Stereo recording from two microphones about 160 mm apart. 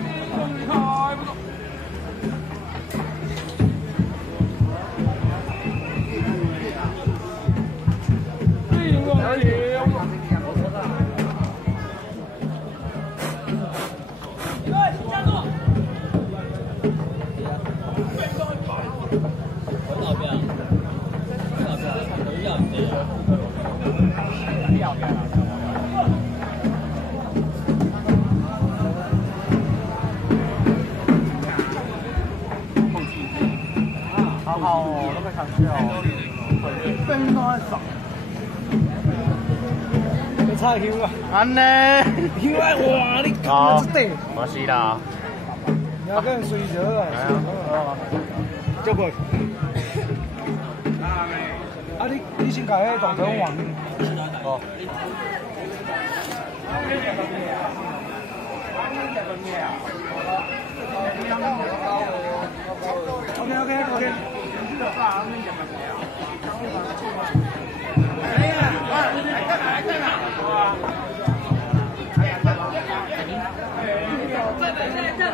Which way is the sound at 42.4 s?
40° left (ahead or behind).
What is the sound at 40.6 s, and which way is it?
Speech, 30° left (ahead or behind).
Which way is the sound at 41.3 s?
65° right (ahead or behind).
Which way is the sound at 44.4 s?
40° right (ahead or behind).